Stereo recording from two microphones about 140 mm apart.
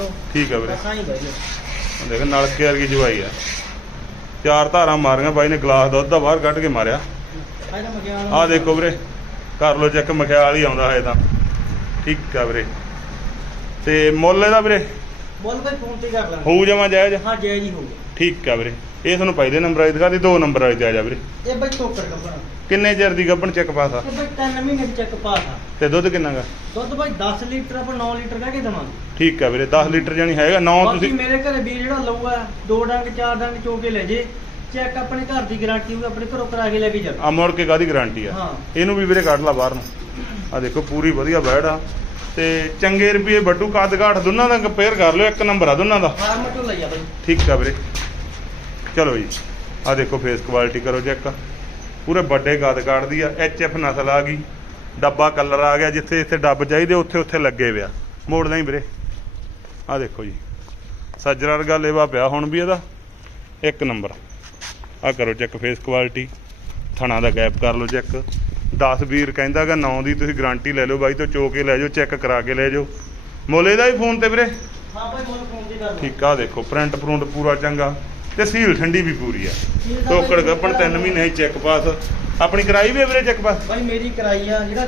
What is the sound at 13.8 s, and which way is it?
A man's voice, 5° right (ahead or behind).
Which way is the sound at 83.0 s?
10° right (ahead or behind).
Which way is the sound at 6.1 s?
40° left (ahead or behind).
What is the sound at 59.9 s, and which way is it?
A man's voice, 10° right (ahead or behind).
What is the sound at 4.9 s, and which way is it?
A man's voice, 5° right (ahead or behind).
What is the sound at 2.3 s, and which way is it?
A man's voice, centre (ahead or behind).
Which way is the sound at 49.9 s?
10° right (ahead or behind).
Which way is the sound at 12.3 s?
10° left (ahead or behind).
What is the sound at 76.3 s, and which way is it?
Speech, 5° left (ahead or behind).